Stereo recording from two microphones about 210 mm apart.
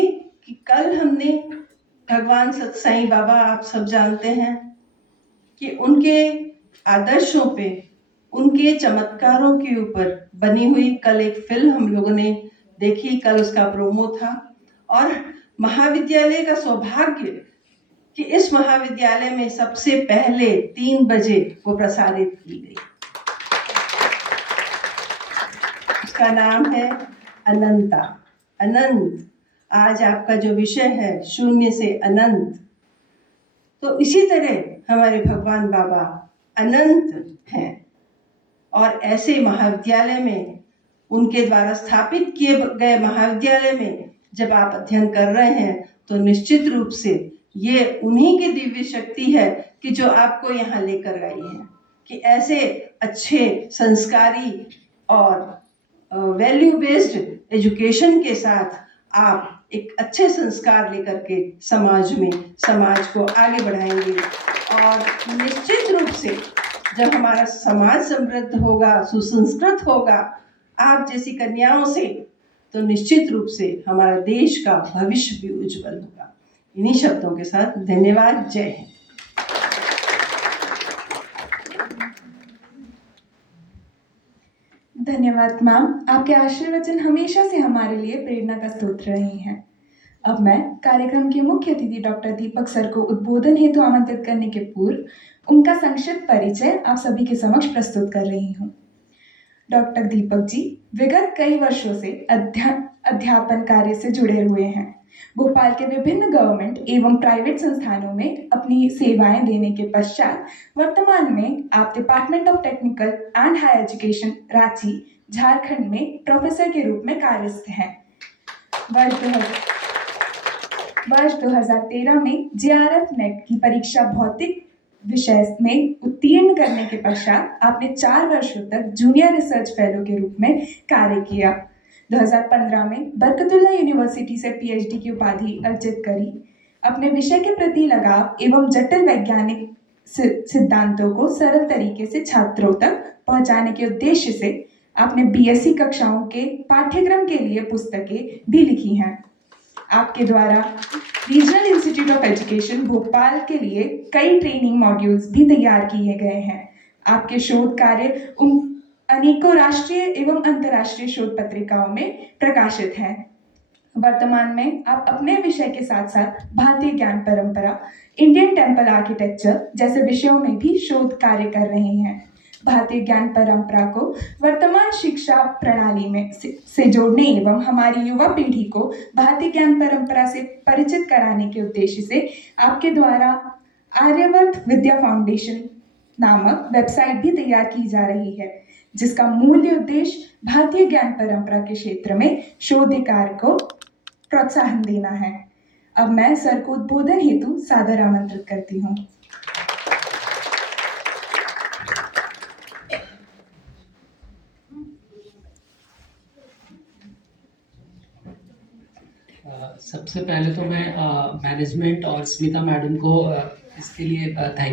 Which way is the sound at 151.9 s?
40° left (ahead or behind).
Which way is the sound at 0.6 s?
40° left (ahead or behind).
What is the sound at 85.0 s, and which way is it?
A woman's voice, 40° left (ahead or behind).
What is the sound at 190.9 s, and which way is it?
Speech, 45° left (ahead or behind).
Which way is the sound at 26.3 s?
40° left (ahead or behind).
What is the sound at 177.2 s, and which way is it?
A woman's voice, 55° right (ahead or behind).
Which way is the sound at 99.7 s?
40° left (ahead or behind).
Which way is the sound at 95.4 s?
40° left (ahead or behind).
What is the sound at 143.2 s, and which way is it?
A woman's voice, 40° left (ahead or behind).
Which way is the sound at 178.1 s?
35° left (ahead or behind).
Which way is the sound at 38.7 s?
40° left (ahead or behind).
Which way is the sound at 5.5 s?
40° left (ahead or behind).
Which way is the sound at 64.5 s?
35° left (ahead or behind).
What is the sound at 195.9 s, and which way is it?
Speech, 45° left (ahead or behind).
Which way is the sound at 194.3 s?
45° left (ahead or behind).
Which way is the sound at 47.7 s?
40° left (ahead or behind).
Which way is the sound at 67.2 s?
40° left (ahead or behind).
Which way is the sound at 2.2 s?
40° left (ahead or behind).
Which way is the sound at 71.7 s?
40° left (ahead or behind).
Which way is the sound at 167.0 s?
40° left (ahead or behind).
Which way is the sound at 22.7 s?
20° right (ahead or behind).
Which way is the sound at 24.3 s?
35° left (ahead or behind).